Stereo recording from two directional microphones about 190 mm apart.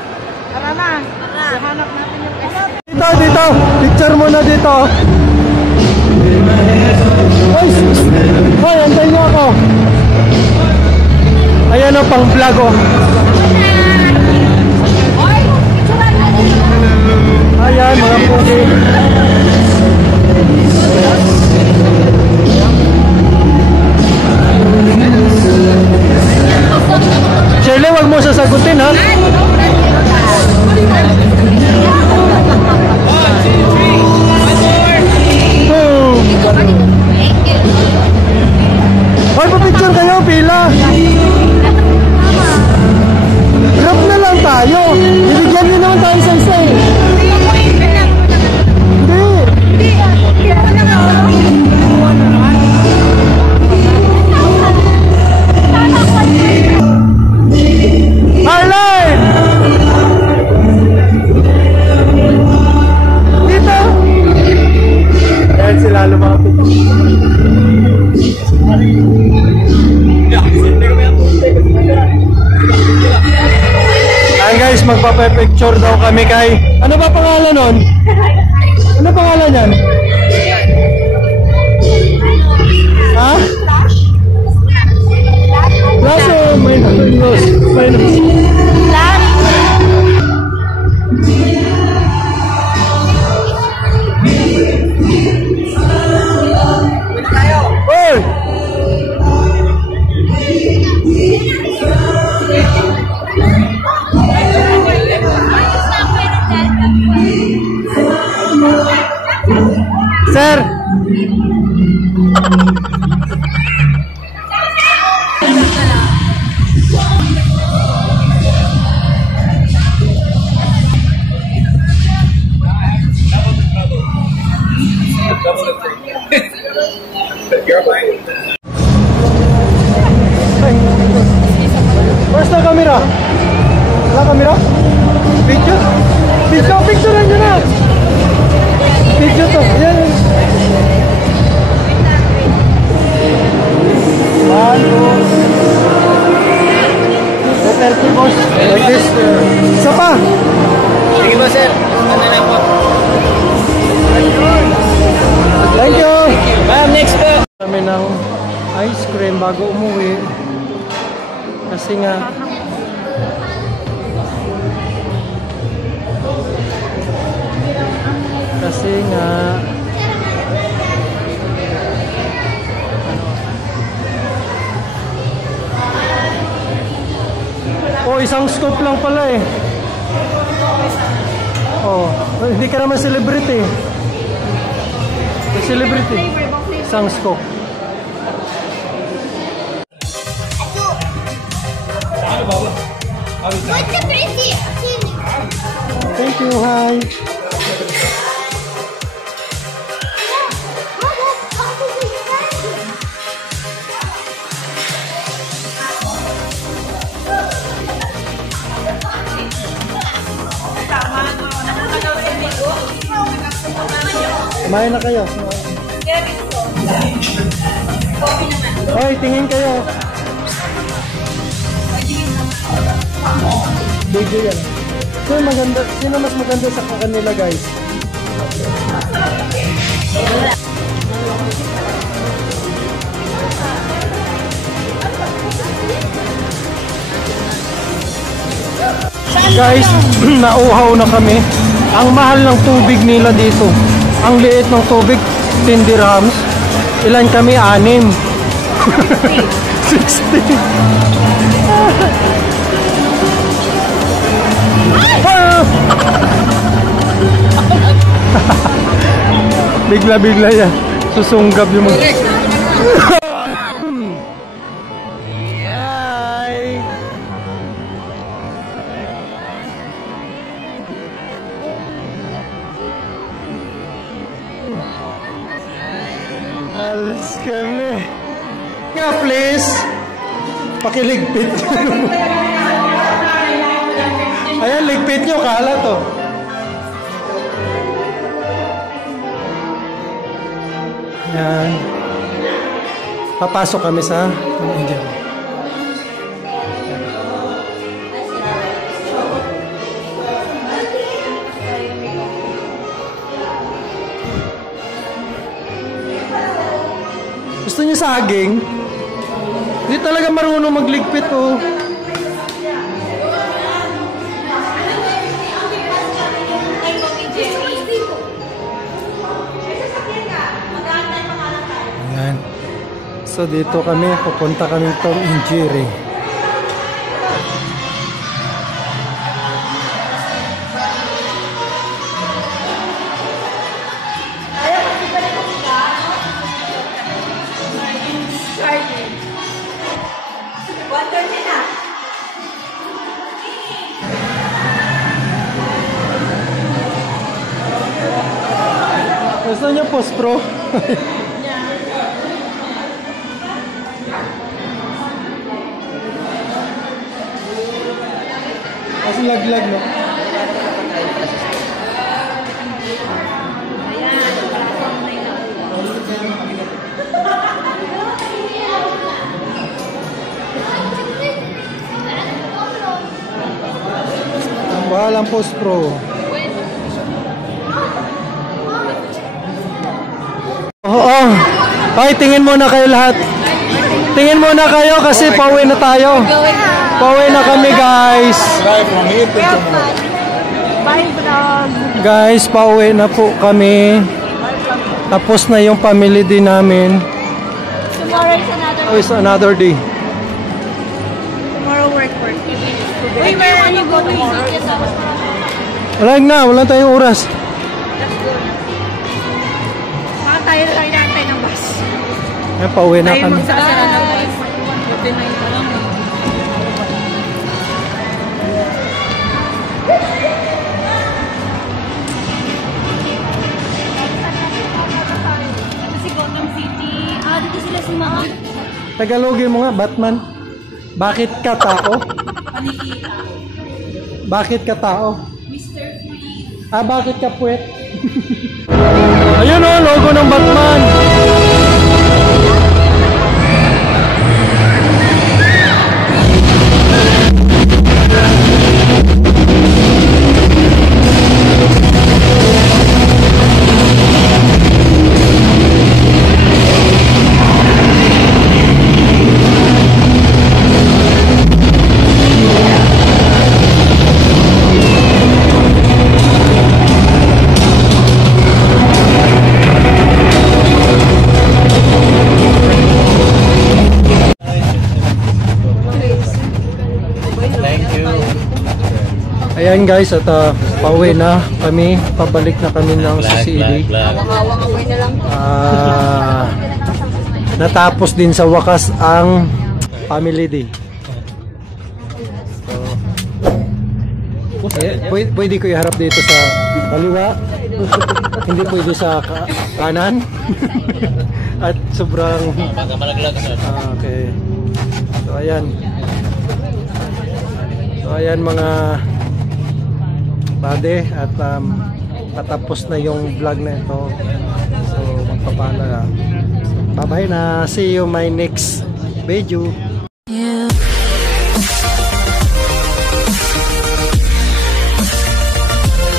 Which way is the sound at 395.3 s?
Centre (ahead or behind).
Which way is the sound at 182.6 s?
15° left (ahead or behind).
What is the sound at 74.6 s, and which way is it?
Speech, centre (ahead or behind).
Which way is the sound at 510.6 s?
5° left (ahead or behind).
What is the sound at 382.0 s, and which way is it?
A man's voice, centre (ahead or behind).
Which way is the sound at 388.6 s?
35° left (ahead or behind).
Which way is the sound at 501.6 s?
10° left (ahead or behind).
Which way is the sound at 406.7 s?
15° left (ahead or behind).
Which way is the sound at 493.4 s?
Centre (ahead or behind).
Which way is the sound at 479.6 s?
Centre (ahead or behind).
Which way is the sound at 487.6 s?
5° left (ahead or behind).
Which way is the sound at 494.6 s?
Centre (ahead or behind).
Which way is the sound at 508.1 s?
10° left (ahead or behind).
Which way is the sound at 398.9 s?
Centre (ahead or behind).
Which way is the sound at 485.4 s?
5° left (ahead or behind).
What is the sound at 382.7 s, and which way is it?
Speech, 5° left (ahead or behind).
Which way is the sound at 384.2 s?
5° left (ahead or behind).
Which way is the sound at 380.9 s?
Centre (ahead or behind).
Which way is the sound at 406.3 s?
15° left (ahead or behind).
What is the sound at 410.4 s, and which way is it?
Speech, 45° left (ahead or behind).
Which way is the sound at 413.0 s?
55° left (ahead or behind).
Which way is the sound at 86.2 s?
40° left (ahead or behind).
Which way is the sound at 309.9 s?
5° left (ahead or behind).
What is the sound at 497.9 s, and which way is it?
Speech, centre (ahead or behind).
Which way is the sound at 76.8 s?
30° left (ahead or behind).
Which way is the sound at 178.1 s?
10° left (ahead or behind).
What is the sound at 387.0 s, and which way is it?
A man's voice, centre (ahead or behind).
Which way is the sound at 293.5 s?
5° right (ahead or behind).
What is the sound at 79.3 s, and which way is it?
Speech, 30° left (ahead or behind).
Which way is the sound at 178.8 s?
5° left (ahead or behind).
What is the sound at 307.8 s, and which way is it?
A woman's voice, 10° left (ahead or behind).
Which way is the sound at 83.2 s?
30° left (ahead or behind).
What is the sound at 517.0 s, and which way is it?
Speech, 15° left (ahead or behind).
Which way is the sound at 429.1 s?
15° right (ahead or behind).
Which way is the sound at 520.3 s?
Centre (ahead or behind).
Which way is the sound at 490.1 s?
Centre (ahead or behind).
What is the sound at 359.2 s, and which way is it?
Speech, 40° left (ahead or behind).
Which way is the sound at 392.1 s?
Centre (ahead or behind).